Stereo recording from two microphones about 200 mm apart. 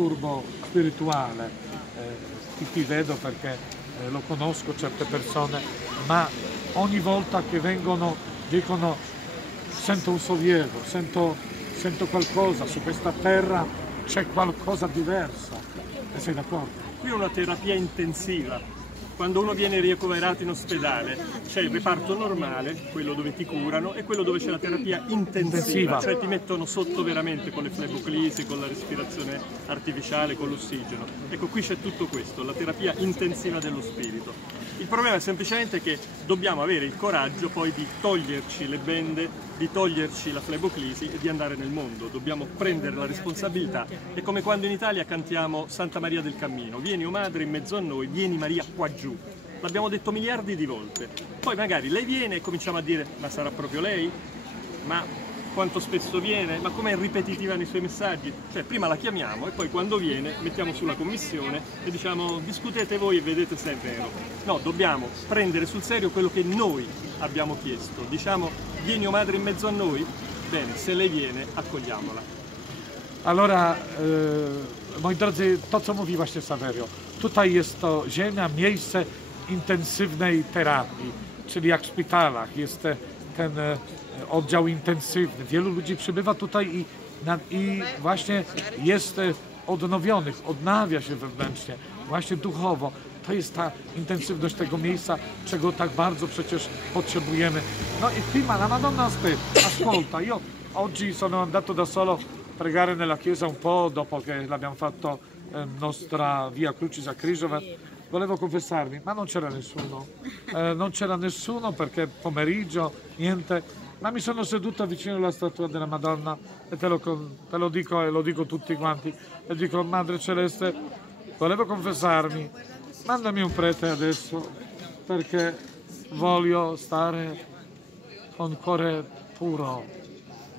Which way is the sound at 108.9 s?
Centre (ahead or behind).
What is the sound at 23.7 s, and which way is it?
Speech, 10° right (ahead or behind).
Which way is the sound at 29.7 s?
15° right (ahead or behind).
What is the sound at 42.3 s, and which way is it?
Speech, 10° right (ahead or behind).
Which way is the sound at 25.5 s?
5° left (ahead or behind).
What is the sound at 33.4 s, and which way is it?
Speech, 15° right (ahead or behind).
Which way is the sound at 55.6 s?
5° right (ahead or behind).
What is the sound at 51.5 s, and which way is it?
Speech, 15° right (ahead or behind).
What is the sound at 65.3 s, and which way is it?
Speech, 15° right (ahead or behind).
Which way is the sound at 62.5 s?
15° right (ahead or behind).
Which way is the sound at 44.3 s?
15° right (ahead or behind).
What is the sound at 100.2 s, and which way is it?
Speech, centre (ahead or behind).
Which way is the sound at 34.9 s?
10° right (ahead or behind).